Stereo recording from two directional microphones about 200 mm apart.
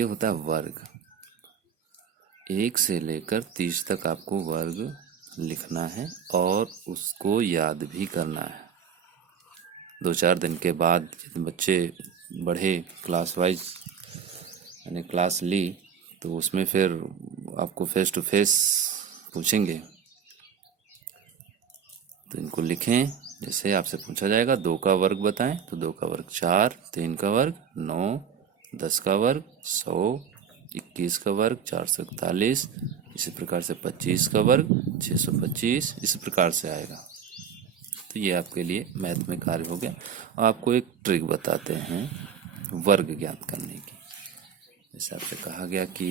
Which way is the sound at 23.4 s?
45° right (ahead or behind).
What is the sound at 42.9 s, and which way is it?
Speech, 40° right (ahead or behind).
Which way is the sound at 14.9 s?
35° right (ahead or behind).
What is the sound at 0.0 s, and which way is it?
Speech, 40° right (ahead or behind).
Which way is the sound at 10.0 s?
45° right (ahead or behind).